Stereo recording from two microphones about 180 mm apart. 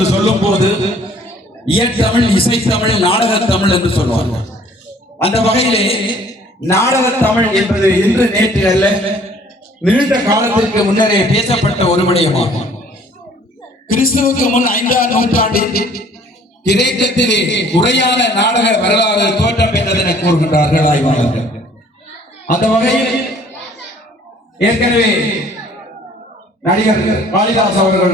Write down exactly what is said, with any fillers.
சொல்லும் போது இயற்தமிழ், இசைத்தமிழ், நாடகத்தமிழ் என்று சொல்வார்கள். அந்த வகையிலே நாடகத்தமிழ் என்பது இன்று நேற்று அல்ல, நீண்ட காலத்திற்கு முன்னரே பேசப்பட்ட ஒரு விடயமாகும். கிறிஸ்துவுக்கு முன் ஐந்தாம் நூற்றாண்டில் கிரேக்கத்திலே முறையான நாடக வரலாறு தோற்றம் பெற்றது என கூறுகின்றார்கள் ஆய்வாளர்கள். அந்த வகையில் ஏற்கனவே நடிகர் காளிதாஸ் அவர்கள்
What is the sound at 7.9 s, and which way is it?
Speech, 15° right (ahead or behind).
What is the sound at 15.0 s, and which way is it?
Music, 50° left (ahead or behind).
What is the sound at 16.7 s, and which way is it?
A man's voice, 75° left (ahead or behind).